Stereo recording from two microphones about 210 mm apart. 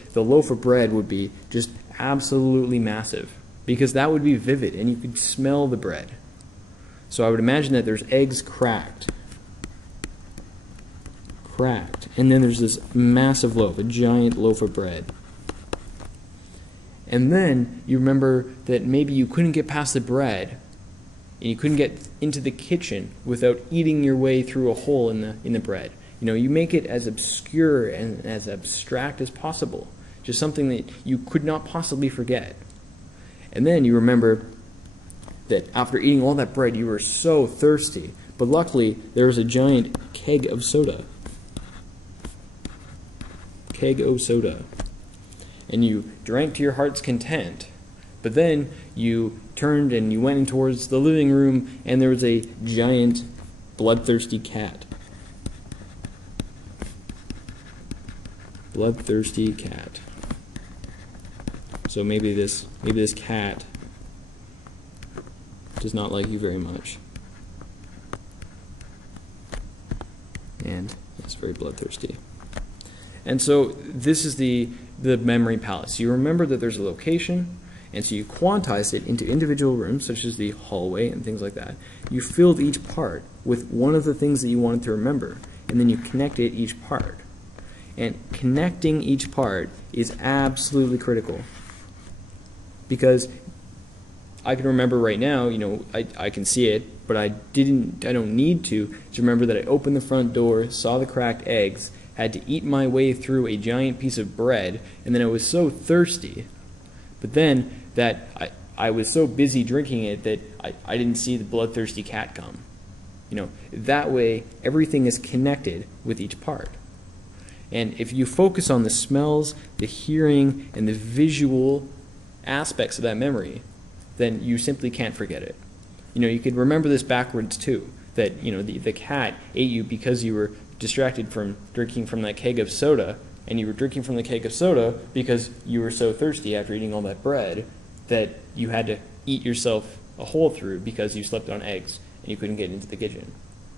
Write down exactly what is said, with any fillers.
the loaf of bread would be just absolutely massive, because that would be vivid and you could smell the bread. So I would imagine that there's eggs cracked, cracked, and then there's this massive loaf, a giant loaf of bread. And then you remember that maybe you couldn't get past the bread, and you couldn't get into the kitchen without eating your way through a hole in the in the bread. You know, you make it as obscure and as abstract as possible, just something that you could not possibly forget. And then you remember that after eating all that bread, you were so thirsty, but luckily there was a giant keg of soda. Keg of soda. And you drank to your heart's content, but then you turned and you went in towards the living room, and there was a giant bloodthirsty cat. Bloodthirsty cat. So maybe this maybe this cat does not like you very much. And it's very bloodthirsty. And so this is the the memory palace. You remember that there's a location, and so you quantize it into individual rooms, such as the hallway and things like that. You filled each part with one of the things that you wanted to remember, and then you connected each part. And connecting each part is absolutely critical, because I can remember right now, you know, I, I can see it, but I didn't, I don't need to, to remember that I opened the front door, saw the cracked eggs, had to eat my way through a giant piece of bread, and then I was so thirsty. But then that I, I was so busy drinking it that I, I didn't see the bloodthirsty cat come. You know, that way everything is connected with each part. And if you focus on the smells, the hearing, and the visual aspects of that memory, then you simply can't forget it. You know, you could remember this backwards too, that, you know, the, the cat ate you because you were distracted from drinking from that keg of soda, and you were drinking from the keg of soda because you were so thirsty after eating all that bread that you had to eat yourself a hole through because you slept on eggs and you couldn't get into the kitchen.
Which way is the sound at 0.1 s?
10° left (ahead or behind).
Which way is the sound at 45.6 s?
25° left (ahead or behind).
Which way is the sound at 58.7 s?
35° left (ahead or behind).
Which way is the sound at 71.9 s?
30° left (ahead or behind).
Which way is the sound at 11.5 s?
30° left (ahead or behind).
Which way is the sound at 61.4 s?
35° left (ahead or behind).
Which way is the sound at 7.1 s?
Centre (ahead or behind).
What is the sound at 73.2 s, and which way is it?
A man's voice, 5° left (ahead or behind).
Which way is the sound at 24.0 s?
Centre (ahead or behind).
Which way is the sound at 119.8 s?
5° left (ahead or behind).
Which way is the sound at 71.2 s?
25° left (ahead or behind).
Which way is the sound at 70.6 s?
15° left (ahead or behind).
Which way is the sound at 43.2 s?
35° left (ahead or behind).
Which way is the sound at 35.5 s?
20° left (ahead or behind).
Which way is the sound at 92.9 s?
15° left (ahead or behind).